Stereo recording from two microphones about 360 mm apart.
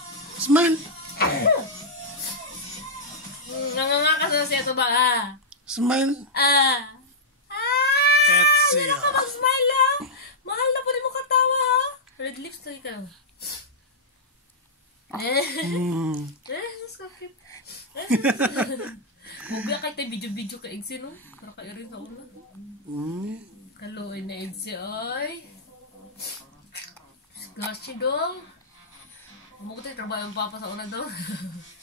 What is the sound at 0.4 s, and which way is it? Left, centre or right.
Speech, centre.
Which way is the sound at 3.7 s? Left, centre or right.
Left.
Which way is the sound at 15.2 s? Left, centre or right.
Left.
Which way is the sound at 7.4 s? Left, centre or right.
Left.